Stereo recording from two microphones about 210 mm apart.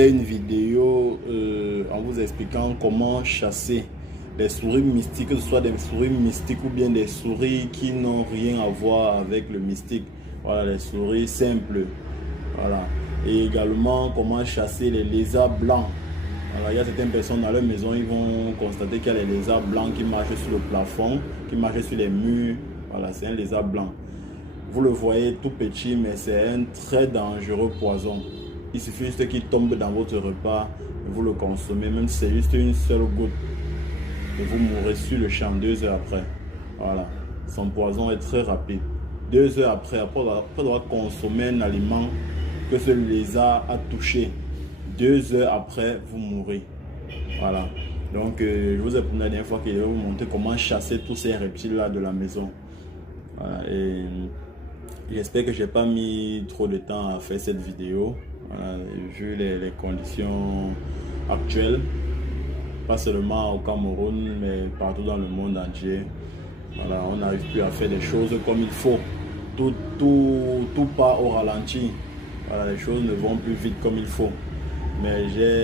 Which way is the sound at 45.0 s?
55° right (ahead or behind).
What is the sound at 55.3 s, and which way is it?
Speech, 55° right (ahead or behind).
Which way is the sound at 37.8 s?
60° right (ahead or behind).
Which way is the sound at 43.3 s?
55° right (ahead or behind).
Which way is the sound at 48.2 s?
50° right (ahead or behind).